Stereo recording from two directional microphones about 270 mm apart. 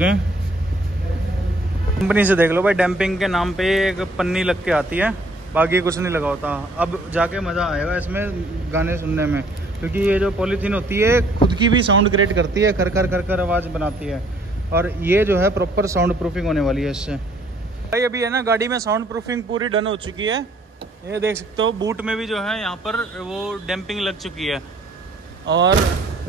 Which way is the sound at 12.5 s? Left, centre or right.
Centre.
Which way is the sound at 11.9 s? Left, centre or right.
Right.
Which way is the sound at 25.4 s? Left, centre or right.
Right.